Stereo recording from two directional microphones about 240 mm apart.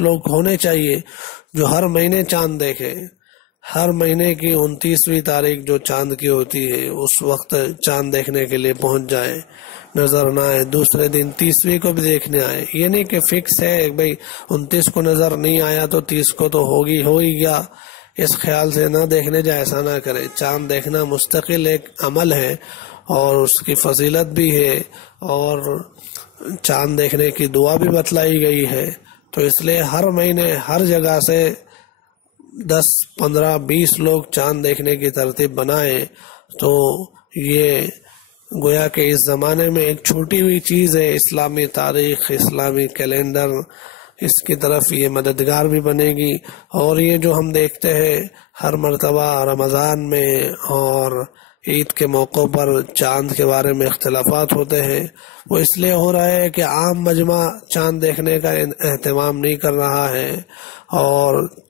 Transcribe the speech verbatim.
लोग होने चाहिए जो हर महीने चांद देखें। हर महीने की उनतीसवीं तारीख जो चांद की होती है उस वक्त चांद देखने के लिए पहुंच जाए, नजर ना आए, दूसरे दिन तीसवीं को भी देखने आए। ये नहीं कि फिक्स है भाई उनतीस को नजर नहीं आया तो तीस को तो होगी हो ही गया, इस ख्याल से ना देखने जाए, ऐसा ना करे। चांद देखना मुस्तकिल एक अमल है और उसकी फजीलत भी है और चांद देखने की दुआ भी बतलाई गई है। तो इसलिए हर महीने हर जगह से दस पंद्रह बीस लोग चांद देखने की तरतीब बनाए तो ये गोया के इस जमाने में एक छोटी हुई चीज है। इस्लामी तारीख, इस्लामी कैलेंडर, इसकी तरफ ये मददगार भी बनेगी। और ये जो हम देखते हैं हर मर्तबा रमजान में और ईद के मौक़ों पर चांद के बारे में इख्तिलाफात होते हैं, वो इसलिए हो रहा है कि आम मजमा चांद देखने का एहतमाम नहीं कर रहा है और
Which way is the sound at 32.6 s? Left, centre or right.
Left.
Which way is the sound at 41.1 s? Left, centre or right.
Left.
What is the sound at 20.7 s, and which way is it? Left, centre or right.
Speech, left.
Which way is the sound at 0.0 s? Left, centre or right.
Left.